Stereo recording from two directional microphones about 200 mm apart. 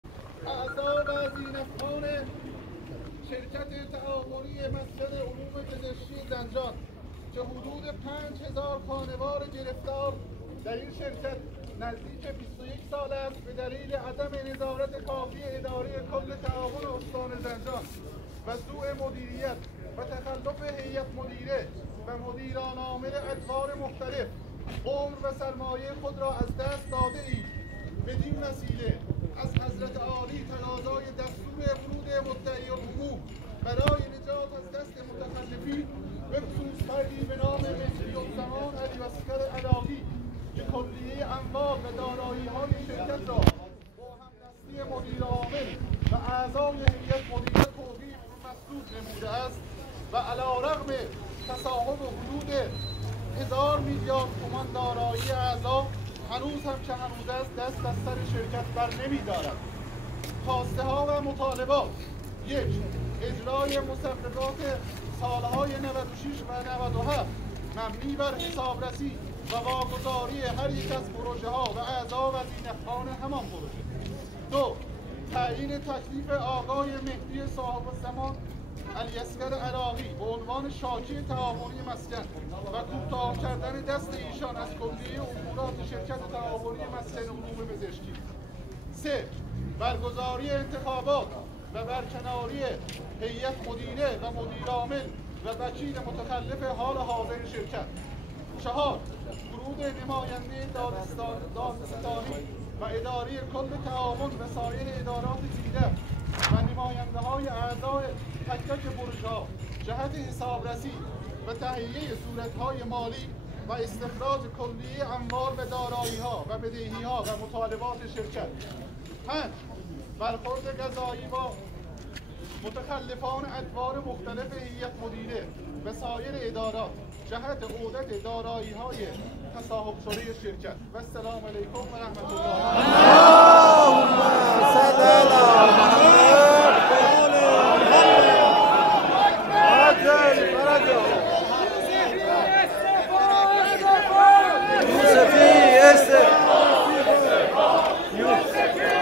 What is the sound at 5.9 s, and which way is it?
Speech, 25° left (ahead or behind).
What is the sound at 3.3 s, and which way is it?
Speech, 55° left (ahead or behind).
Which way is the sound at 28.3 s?
45° left (ahead or behind).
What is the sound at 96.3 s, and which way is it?
A man's voice, centre (ahead or behind).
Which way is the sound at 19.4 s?
15° left (ahead or behind).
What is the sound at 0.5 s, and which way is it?
Music, 35° left (ahead or behind).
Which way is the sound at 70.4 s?
5° left (ahead or behind).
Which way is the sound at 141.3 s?
35° left (ahead or behind).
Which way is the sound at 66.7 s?
5° left (ahead or behind).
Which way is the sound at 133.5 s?
20° right (ahead or behind).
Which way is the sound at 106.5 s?
5° left (ahead or behind).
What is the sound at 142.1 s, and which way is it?
Chatter, 50° left (ahead or behind).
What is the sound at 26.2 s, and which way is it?
Speech, 20° left (ahead or behind).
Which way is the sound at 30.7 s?
65° left (ahead or behind).